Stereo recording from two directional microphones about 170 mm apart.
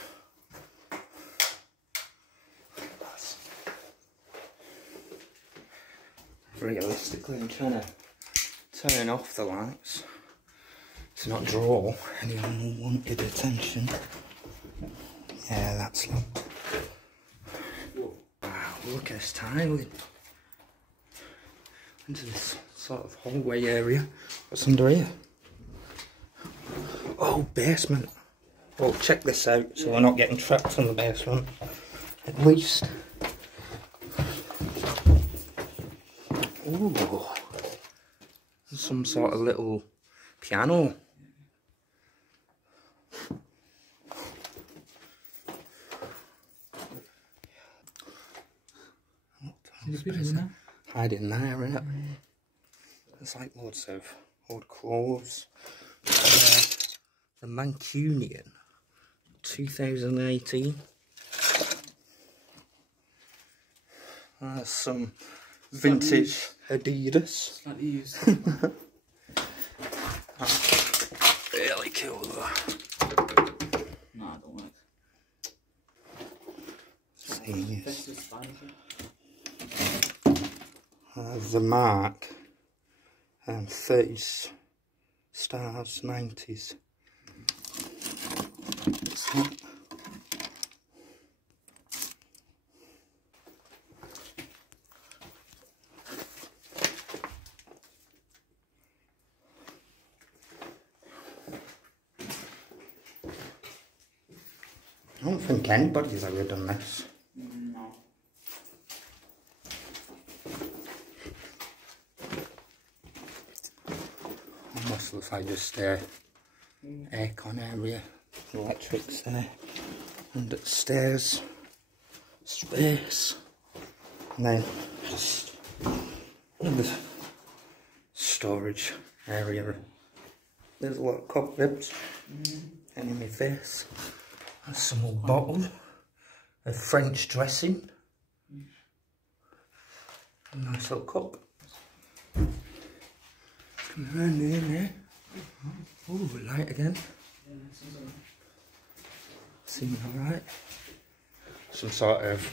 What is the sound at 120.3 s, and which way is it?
Speech, 25° right (ahead or behind).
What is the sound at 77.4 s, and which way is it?
Speech, 50° right (ahead or behind).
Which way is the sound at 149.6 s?
15° right (ahead or behind).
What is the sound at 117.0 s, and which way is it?
Speech, 10° right (ahead or behind).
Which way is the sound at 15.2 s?
25° right (ahead or behind).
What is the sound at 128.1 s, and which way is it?
Speech, 10° right (ahead or behind).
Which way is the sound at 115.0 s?
15° right (ahead or behind).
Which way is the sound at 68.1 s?
20° right (ahead or behind).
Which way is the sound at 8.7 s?
Centre (ahead or behind).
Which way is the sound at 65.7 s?
15° right (ahead or behind).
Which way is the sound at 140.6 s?
10° right (ahead or behind).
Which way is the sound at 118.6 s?
50° right (ahead or behind).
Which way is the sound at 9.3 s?
15° right (ahead or behind).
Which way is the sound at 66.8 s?
30° right (ahead or behind).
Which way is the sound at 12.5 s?
35° right (ahead or behind).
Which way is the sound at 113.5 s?
15° right (ahead or behind).